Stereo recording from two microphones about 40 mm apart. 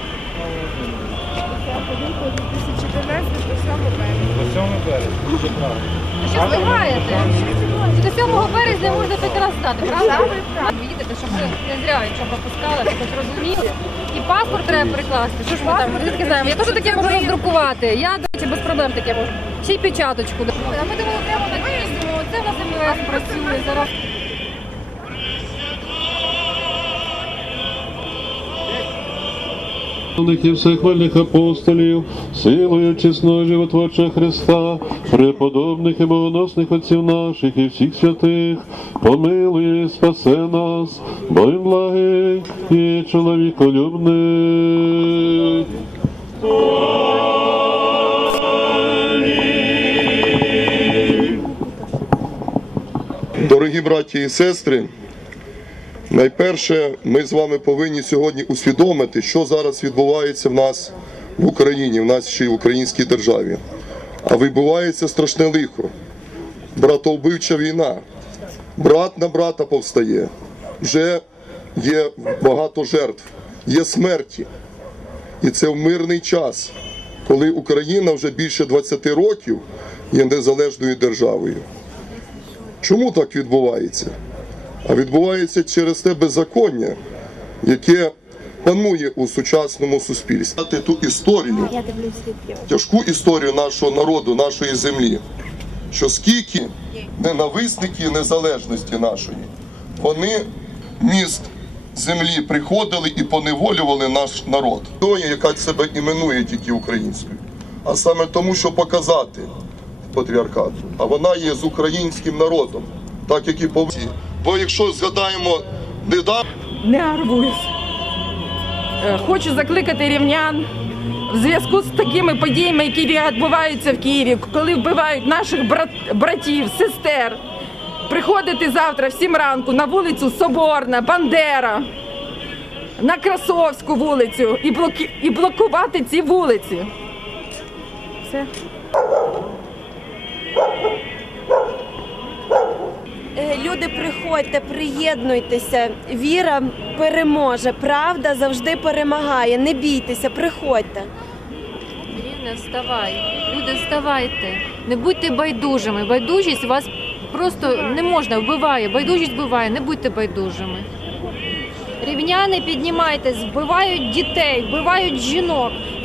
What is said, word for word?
дві тисячі одинадцятого до сьомого березня. До сьомого березня, дуже правильно. А що ви граєте? До сьомого березня можна п'ять разів стати, правда? Ви їдете, щоб ви не зря, якщо пропускали, то хоч розуміли. І паспорт треба прикласти. Що ж ви там, звідки знаємо? Я теж таке можу роздрукувати. Я, до речі, без проблем таке можу. Ще й печаточку. А ми думали, прямо так виїздимо. Оце в нас ем ве ес працює зараз. І всіх вольних апостолів, силою чесного животворчого Христа, преподобних і богоносних отців наших і всіх святих, помилуй і спасе нас, бо він благий і чоловіколюбний. Дорогі браті і сестри, найперше, ми з вами повинні сьогодні усвідомити, що зараз відбувається в нас в Україні, в нашій українській державі. А відбувається страшне лихо, братовбивча війна, брат на брата повстає, вже є багато жертв, є смерті. І це в мирний час, коли Україна вже більше двадцяти років є незалежною державою. Чому так відбувається? А відбувається через те беззаконня, яке панує у сучасному суспільстві. Ту історію, тяжку історію нашого народу, нашої землі, що скільки ненависників незалежності нашої, вони міст землі приходили і поневолювали наш народ. Тою, яка себе іменує тільки українською, а саме тому, що показати патріархату, а вона є з українським народом, так як і повинні. Бо якщо згадаємо недавно... Не гарбуюсь. Хочу закликати рівнян в зв'язку з такими подіями, які відбуваються в Києві, коли вбивають наших брат... братів, сестер, приходити завтра в сім ранку на вулицю Соборна, Бандера, на Красовську вулицю і, блоки... і блокувати ці вулиці. Все. Люди, приходьте, приєднуйтеся, віра переможе, правда завжди перемагає, не бійтеся, приходьте. Рівне, вставай, люди, вставайте, не будьте байдужими, байдужість вас просто не можна, вбиває, байдужість вбиває, не будьте байдужими. Рівняни, піднімайтесь, вбивають дітей, вбивають жінок.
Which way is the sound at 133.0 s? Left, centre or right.
Centre.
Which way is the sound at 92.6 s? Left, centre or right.
Centre.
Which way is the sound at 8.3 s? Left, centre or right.
Left.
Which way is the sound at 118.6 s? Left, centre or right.
Centre.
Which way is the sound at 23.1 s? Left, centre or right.
Centre.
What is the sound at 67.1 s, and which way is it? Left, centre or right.
Speech, centre.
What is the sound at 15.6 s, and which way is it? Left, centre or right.
A woman's voice, left.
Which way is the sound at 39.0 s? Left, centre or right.
Left.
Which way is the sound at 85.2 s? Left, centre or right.
Centre.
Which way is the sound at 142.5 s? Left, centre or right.
Right.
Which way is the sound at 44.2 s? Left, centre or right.
Centre.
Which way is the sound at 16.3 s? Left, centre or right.
Left.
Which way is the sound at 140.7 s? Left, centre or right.
Left.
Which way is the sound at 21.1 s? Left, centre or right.
Centre.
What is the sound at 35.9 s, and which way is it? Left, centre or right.
Speech, left.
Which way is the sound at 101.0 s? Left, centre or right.
Centre.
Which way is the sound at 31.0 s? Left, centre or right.
Centre.